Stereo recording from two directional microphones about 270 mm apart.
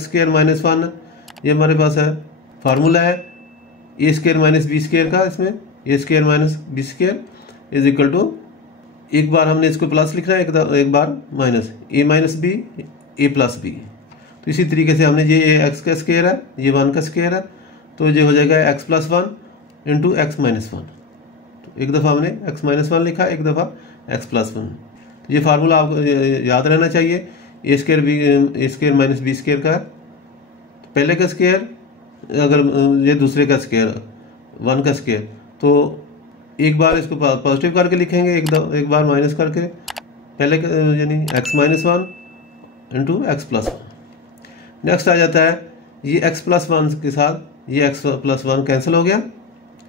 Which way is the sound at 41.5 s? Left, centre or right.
Left.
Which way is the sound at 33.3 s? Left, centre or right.
Left.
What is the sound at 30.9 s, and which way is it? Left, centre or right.
A man's voice, left.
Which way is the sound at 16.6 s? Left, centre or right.
Left.